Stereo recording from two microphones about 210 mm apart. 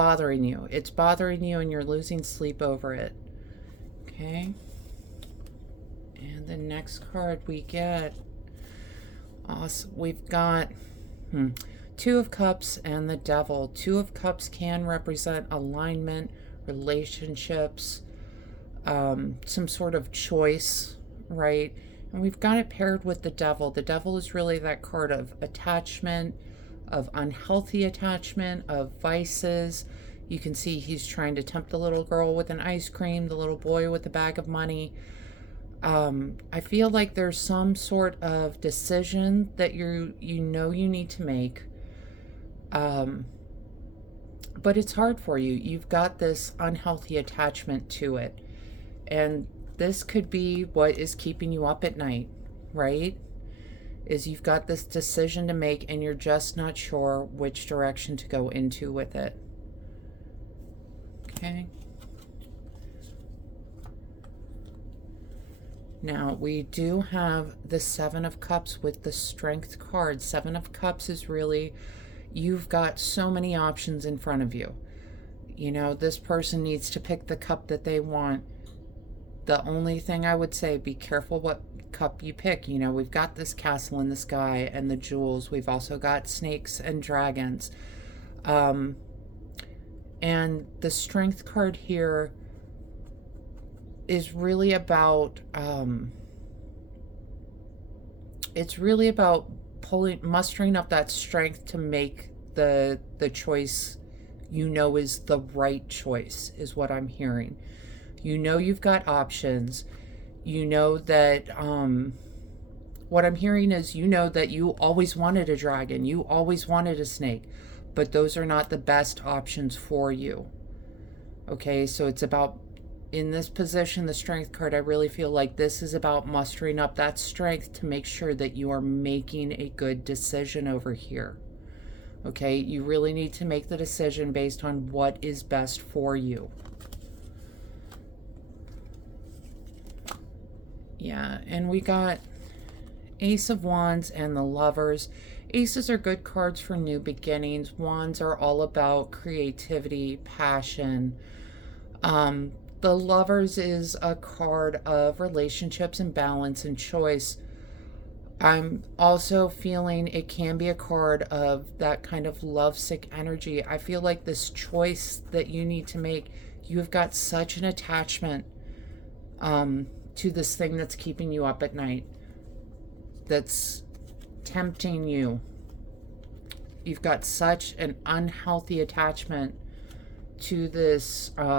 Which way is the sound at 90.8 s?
55° right (ahead or behind).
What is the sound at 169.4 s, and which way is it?
Speech, 55° right (ahead or behind).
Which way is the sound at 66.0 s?
55° right (ahead or behind).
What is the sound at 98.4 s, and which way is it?
Speech, 55° right (ahead or behind).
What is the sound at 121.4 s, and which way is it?
Speech, 55° right (ahead or behind).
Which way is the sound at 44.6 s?
60° right (ahead or behind).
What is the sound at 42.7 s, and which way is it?
A woman's voice, 60° right (ahead or behind).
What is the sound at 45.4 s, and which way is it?
Speech, 60° right (ahead or behind).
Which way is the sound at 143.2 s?
55° right (ahead or behind).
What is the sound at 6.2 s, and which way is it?
Speech, 60° right (ahead or behind).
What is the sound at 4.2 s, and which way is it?
Speech, 60° right (ahead or behind).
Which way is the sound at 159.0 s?
55° right (ahead or behind).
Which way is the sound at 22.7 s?
55° right (ahead or behind).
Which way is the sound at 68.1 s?
55° right (ahead or behind).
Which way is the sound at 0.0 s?
60° right (ahead or behind).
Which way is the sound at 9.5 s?
55° right (ahead or behind).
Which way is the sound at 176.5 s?
55° right (ahead or behind).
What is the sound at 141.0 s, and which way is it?
Speech, 60° right (ahead or behind).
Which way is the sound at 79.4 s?
55° right (ahead or behind).